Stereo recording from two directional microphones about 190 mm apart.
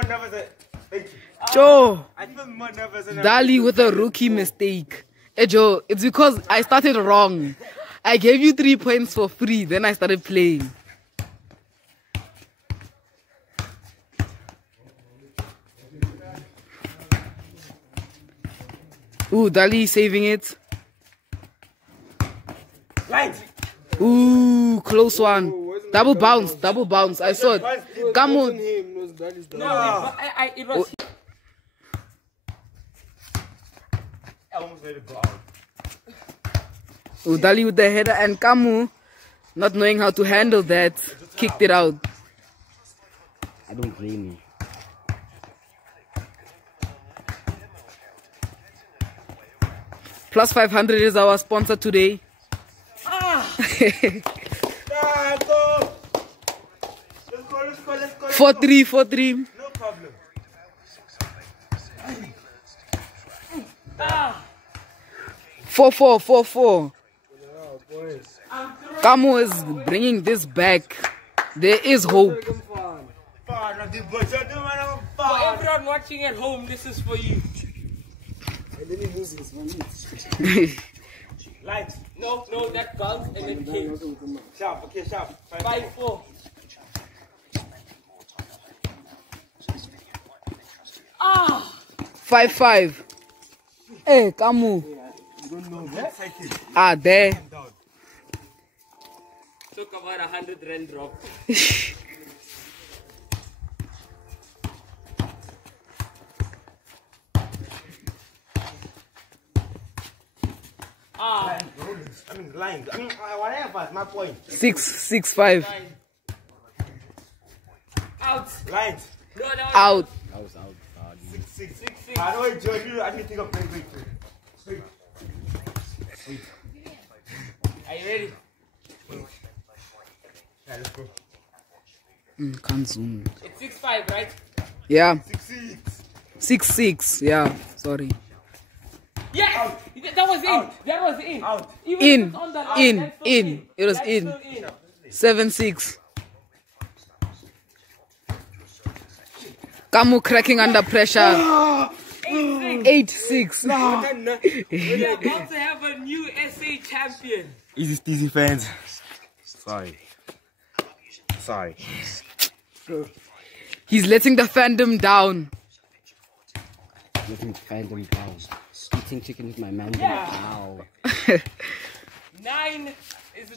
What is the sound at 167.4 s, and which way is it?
A man's voice, 50° left (ahead or behind).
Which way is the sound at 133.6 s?
30° left (ahead or behind).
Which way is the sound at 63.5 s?
45° left (ahead or behind).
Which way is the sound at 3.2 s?
5° left (ahead or behind).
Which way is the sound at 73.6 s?
45° right (ahead or behind).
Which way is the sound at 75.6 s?
35° left (ahead or behind).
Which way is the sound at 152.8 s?
10° right (ahead or behind).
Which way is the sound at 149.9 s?
Centre (ahead or behind).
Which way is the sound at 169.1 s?
50° left (ahead or behind).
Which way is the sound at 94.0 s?
20° right (ahead or behind).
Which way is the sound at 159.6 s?
5° left (ahead or behind).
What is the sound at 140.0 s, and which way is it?
A woman's voice, 30° left (ahead or behind).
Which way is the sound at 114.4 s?
10° left (ahead or behind).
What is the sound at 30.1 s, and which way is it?
A woman's voice, 20° left (ahead or behind).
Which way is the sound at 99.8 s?
50° left (ahead or behind).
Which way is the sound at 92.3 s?
10° right (ahead or behind).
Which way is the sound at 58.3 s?
5° right (ahead or behind).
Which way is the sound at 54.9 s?
50° right (ahead or behind).